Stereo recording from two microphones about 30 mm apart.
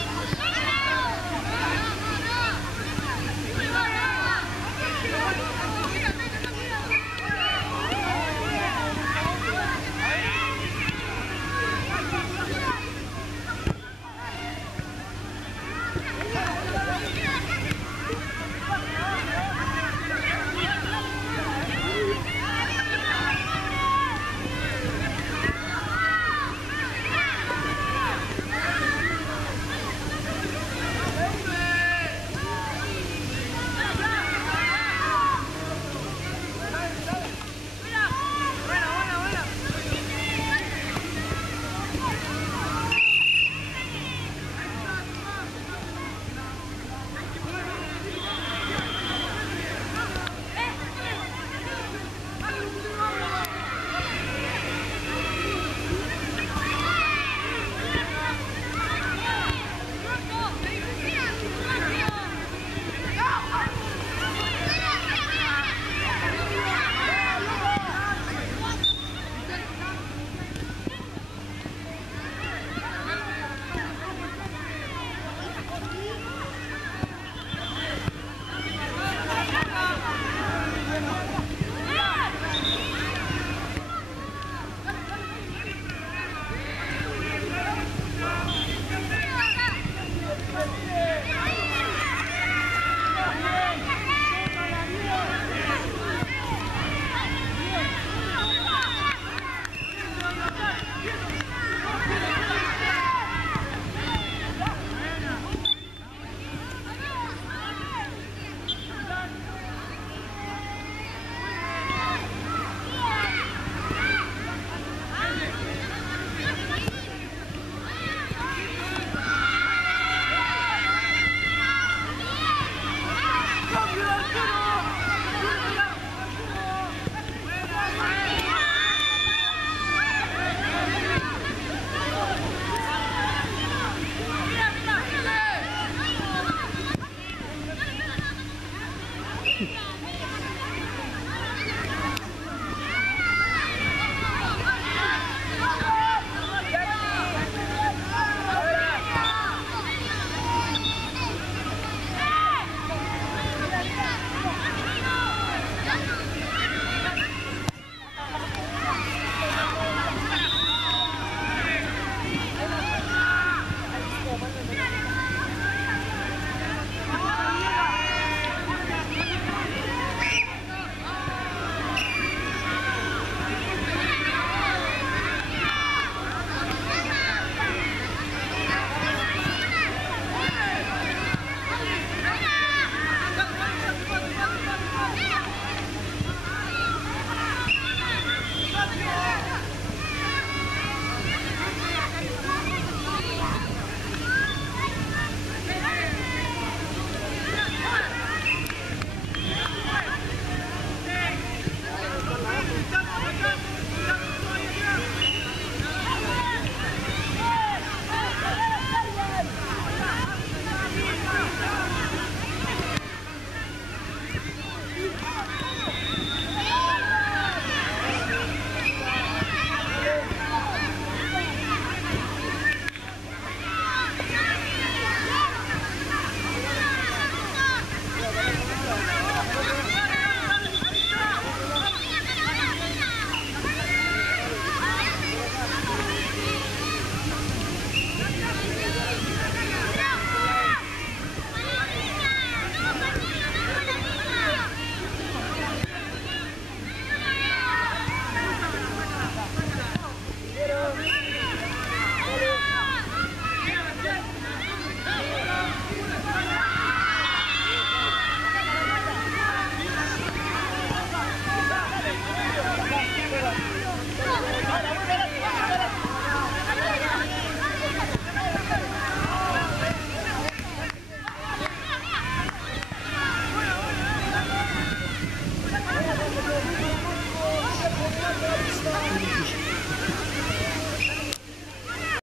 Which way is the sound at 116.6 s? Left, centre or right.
Centre.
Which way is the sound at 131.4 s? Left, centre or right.
Centre.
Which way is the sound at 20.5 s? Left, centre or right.
Right.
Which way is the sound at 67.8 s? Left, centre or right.
Centre.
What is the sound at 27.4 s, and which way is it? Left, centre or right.
Vehicle, centre.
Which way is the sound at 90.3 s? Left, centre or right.
Centre.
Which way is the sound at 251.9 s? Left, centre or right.
Centre.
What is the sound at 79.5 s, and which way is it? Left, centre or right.
Boat, centre.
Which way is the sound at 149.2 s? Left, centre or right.
Centre.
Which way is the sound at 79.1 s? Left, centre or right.
Centre.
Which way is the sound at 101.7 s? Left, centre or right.
Centre.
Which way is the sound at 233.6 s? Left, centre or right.
Centre.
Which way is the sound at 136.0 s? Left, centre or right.
Left.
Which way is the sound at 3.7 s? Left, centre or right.
Centre.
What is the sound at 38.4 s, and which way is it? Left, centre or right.
Boat, centre.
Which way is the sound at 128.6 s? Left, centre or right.
Left.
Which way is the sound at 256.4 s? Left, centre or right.
Right.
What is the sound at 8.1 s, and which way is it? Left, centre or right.
Vehicle, centre.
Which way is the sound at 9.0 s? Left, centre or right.
Centre.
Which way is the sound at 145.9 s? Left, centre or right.
Centre.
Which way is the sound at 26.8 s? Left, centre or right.
Centre.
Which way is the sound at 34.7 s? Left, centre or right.
Centre.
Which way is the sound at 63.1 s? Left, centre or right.
Centre.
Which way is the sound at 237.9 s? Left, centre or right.
Centre.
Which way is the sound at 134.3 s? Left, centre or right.
Centre.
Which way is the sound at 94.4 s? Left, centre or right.
Centre.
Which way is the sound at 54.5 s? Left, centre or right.
Centre.